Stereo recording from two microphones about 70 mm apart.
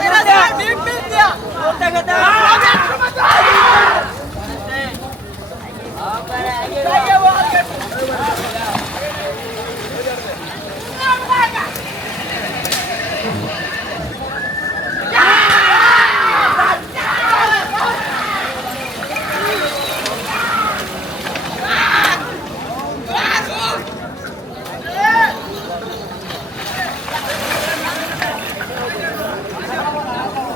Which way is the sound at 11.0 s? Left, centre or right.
Centre.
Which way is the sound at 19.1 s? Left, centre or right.
Centre.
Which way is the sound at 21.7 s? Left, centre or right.
Centre.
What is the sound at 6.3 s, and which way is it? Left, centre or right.
Vehicle, centre.